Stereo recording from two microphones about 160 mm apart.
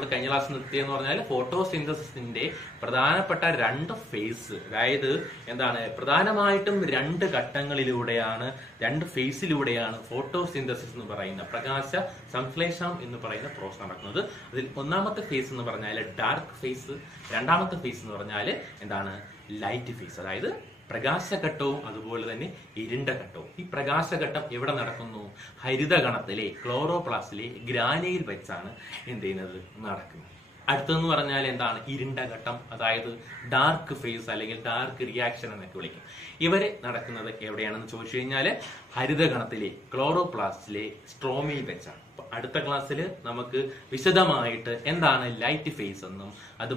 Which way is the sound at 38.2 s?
5° right (ahead or behind).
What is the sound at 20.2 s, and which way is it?
Speech, centre (ahead or behind).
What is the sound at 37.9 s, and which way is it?
Speech, 20° left (ahead or behind).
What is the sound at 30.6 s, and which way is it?
Speech, centre (ahead or behind).